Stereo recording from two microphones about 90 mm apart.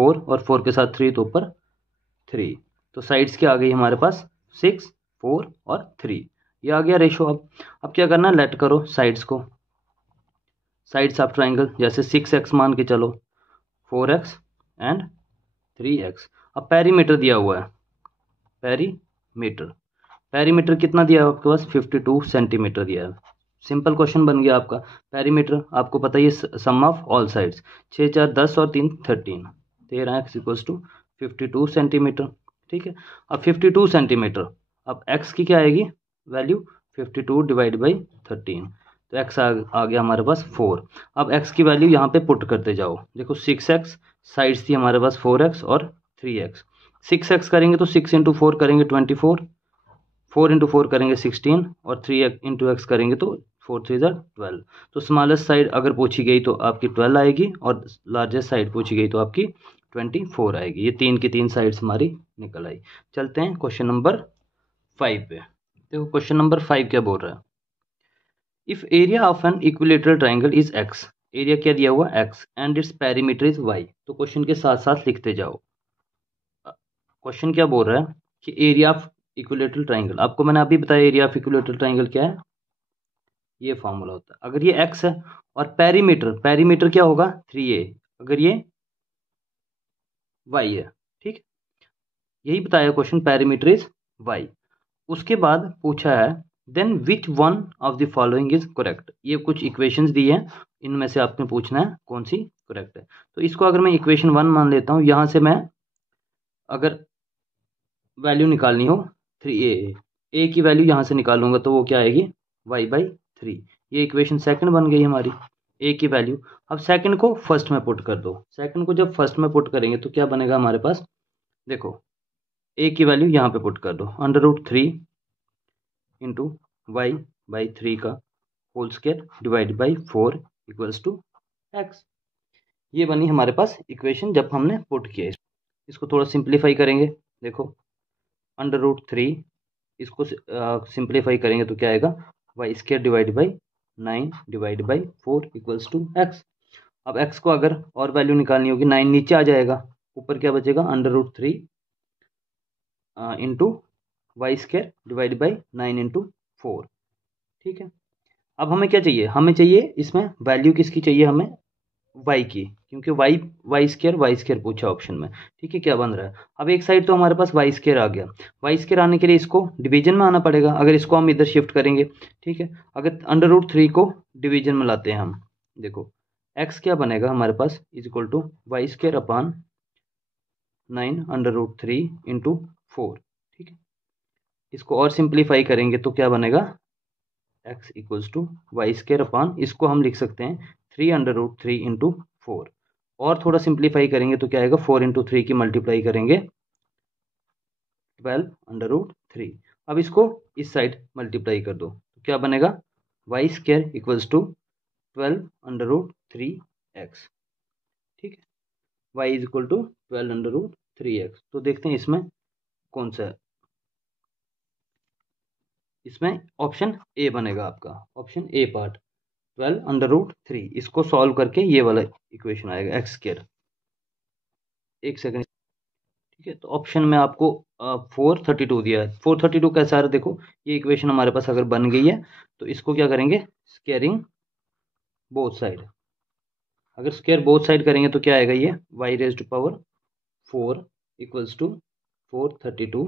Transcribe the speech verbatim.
Four और four के साथ थ्री तो ऊपर थ्री, तो साइड्स की आ गई हमारे पास सिक्स, फोर और थ्री, ये आ गया रेशो। अब अब क्या करना, लेट करो साइड्स को, साइड्स ऑफ ट्राइंगल, जैसे सिक्स एक्स मान के चलो, four x and three x. अब पेरीमीटर दिया हुआ है, पेरीमीटर पेरीमीटर कितना दिया है आपके पास, फिफ्टी टू सेंटीमीटर दिया है। सिंपल क्वेश्चन बन गया आपका। पेरीमीटर आपको पता ही है, सम ऑफ ऑल साइड्स, छः चार दस और तीन थर्टीन, तेरह x equals to fifty two centimetre. ठीक है, अब फिफ्टी टू सेंटीमीटर, अब एक्स की क्या आएगी value, fifty to divide by thirteen, तो एक्स आ, आ गया हमारे पास फोर। अब एक्स की वैल्यू यहाँ पे पुट करते जाओ, देखो सिक्स एक्स, साइड्स थी हमारे पास फोर एक्स और थ्री एक्स, सिक्स एक्स करेंगे तो सिक्स इंटू फोर करेंगे twenty four, four into four करेंगे सिक्सटीन और थ्री इंटू एक्स करेंगे तो फोर थ्री ज़र ट्वेल्व। तो स्मॉलेस्ट साइड अगर पूछी गई तो आपकी ट्वेल्व आएगी और लार्जेस्ट साइड पूछी गई तो आपकी ट्वेंटी फोर आएगी। ये तीन की तीन साइड्स हमारी निकल आई। चलते हैं क्वेश्चन नंबर फाइव पे। देखो क्वेश्चन नंबर फाइव क्या बोल रहा है, if area of an equilateral triangle is x, area क्या दिया हुआ x and its perimeter is why. तो क्वेश्चन के साथ साथ लिखते जाओ। क्वेश्चन क्या बोल रहा है कि एरिया ऑफ इक्विलेटरल ट्राइंगल, आपको मैंने अभी बताया एरिया ऑफ इक्विलेटरल ट्राइंगल क्या है, ये फॉर्मूला होता है। अगर ये एक्स है और पेरीमीटर, पेरीमीटर क्या होगा थ्री ए, अगर ये वाई है, ठीक, यही बताया क्वेश्चन, पेरीमीटर इज वाई। उसके बाद पूछा है then which one of the following is correct. ये कुछ इक्वेशंस दी हैं, इनमें से आपने पूछना है कौन सी करेक्ट है। तो इसको अगर मैं इक्वेशन वन मान लेता हूँ, यहाँ से मैं अगर वैल्यू निकालनी हो थ्री ए, ए की वैल्यू यहाँ से निकालूंगा तो वो क्या आएगी वाई बाई थ्री। ये इक्वेशन सेकंड बन गई हमारी, ए की वैल्यू। अब सेकंड को फर्स्ट में पुट कर दो, सेकंड को जब फर्स्ट में पुट करेंगे तो क्या बनेगा हमारे पास, देखो ए की वैल्यू यहाँ पे पुट कर दो, under root three into Y by three का whole square divide by four equals to x. ये बनी हमारे पास इक्वेशन जब हमने पुट किया। इसको थोड़ा सिंप्लीफाई करेंगे, देखो अंडर रूट थ्री, इसको सिंप्लीफाई करेंगे तो क्या आएगा Y square divide by nine divide by four equals to x. अब एक्स को अगर और वैल्यू निकालनी होगी, नाइन नीचे आ जाएगा, ऊपर क्या बचेगा under root three into Y square divide by nine into four. ठीक है, अब हमें क्या चाहिए, हमें चाहिए इसमें वैल्यू किसकी चाहिए, हमें वाई की, क्योंकि Y Y square Y square पूछा ऑप्शन में। ठीक है, क्या बन रहा है, अब एक साइड तो हमारे पास वाई स्क्वायर आ गया, वाई स्क्वायर आने के लिए इसको डिवीजन में आना पड़ेगा। अगर इसको हम इधर शिफ्ट करेंगे, ठीक है, अगर अंडर रूट थ्री को डिवीजन में लाते हैं हम, देखो एक्स क्या बनेगा हमारे पास is equal to Y square upon nine under root three into four. ठीक है, इसको और सिंप्लीफाई करेंगे तो क्या बनेगा x equals to Y square upon, इसको हम लिख सकते हैं three under root three into four, और थोड़ा सिंप्लीफाई करेंगे तो क्या आएगा फोर इंटू थ्री की मल्टीप्लाई करेंगे ट्वेल्व अंडर रूट थ्री। अब इसको इस साइड मल्टीप्लाई कर दो तो क्या बनेगा Y square equals to twelve under root three x. ठीक है, Y is equal to twelve under root three x. तो देखते हैं इसमें कौन सा है, इसमें ऑप्शन ए बनेगा आपका, option A part twelve under root three. इसको सॉल्व करके ये वाला इक्वेशन आएगा एक्स स्क्वायर। एक सेकंड, ठीक है, तो ऑप्शन में आपको फोर थर्टी टू दिया है, फोर थर्टी टू कैसा है, देखो ये इक्वेशन हमारे पास अगर बन गई है तो इसको क्या करेंगे स्क्वायरिंग बोथ साइड। अगर स्क्वायर बोथ साइड करेंगे तो क्या आएगा, ये Y raise to power four equals to four thirty two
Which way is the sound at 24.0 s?
45° right (ahead or behind).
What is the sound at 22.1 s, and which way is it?
Speech, 30° right (ahead or behind).